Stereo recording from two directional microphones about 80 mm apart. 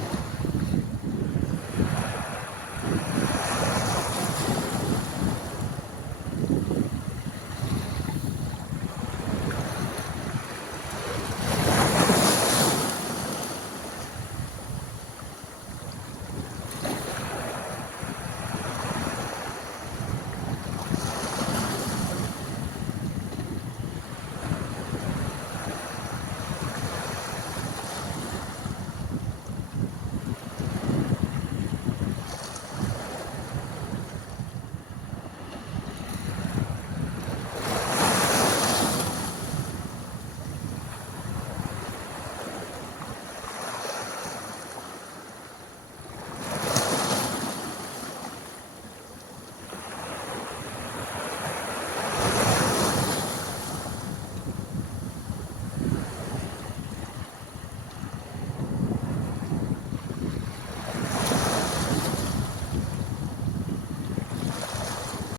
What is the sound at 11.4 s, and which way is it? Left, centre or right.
Waves, centre.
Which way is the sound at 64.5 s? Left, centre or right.
Left.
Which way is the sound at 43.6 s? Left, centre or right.
Left.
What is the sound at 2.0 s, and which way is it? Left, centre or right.
Boat, left.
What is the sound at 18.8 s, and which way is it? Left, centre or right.
Waves, left.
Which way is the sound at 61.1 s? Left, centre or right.
Left.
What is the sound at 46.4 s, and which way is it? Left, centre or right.
Boat, left.